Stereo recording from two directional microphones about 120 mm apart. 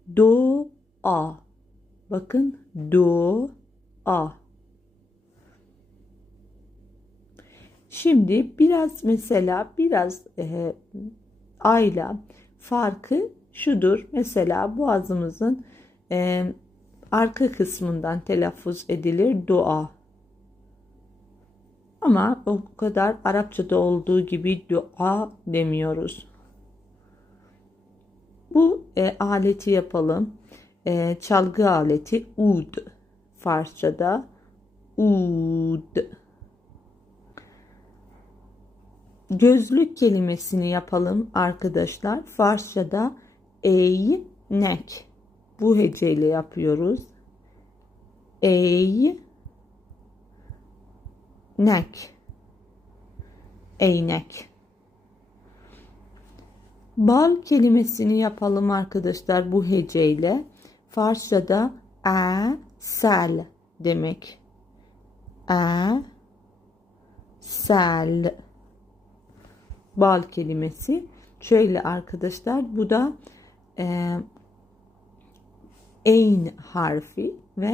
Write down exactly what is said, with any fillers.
dua. Bakın dua. Şimdi biraz mesela biraz e, ayla farkı şudur. Mesela boğazımızın e, arka kısmından telaffuz edilir dua. Ama o kadar Arapçada olduğu gibi dua demiyoruz. Bu e, aleti yapalım. E, çalgı aleti ud. Farsçada ud. Gözlük kelimesini yapalım arkadaşlar. Farsçada eynek. Bu heceyle yapıyoruz. Eynek. Eynek. Bal kelimesini yapalım arkadaşlar bu heceyle. Farsçada asal demek. Asal. Bal kelimesi. Şöyle arkadaşlar bu da e, eyn harfi ve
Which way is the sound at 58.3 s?
30° left (ahead or behind).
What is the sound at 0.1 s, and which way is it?
Mantra, 15° left (ahead or behind).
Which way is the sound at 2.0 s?
20° left (ahead or behind).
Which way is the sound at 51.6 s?
30° left (ahead or behind).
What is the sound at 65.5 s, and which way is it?
A woman's voice, 35° left (ahead or behind).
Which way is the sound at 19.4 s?
20° left (ahead or behind).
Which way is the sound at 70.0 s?
25° left (ahead or behind).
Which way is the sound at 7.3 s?
20° left (ahead or behind).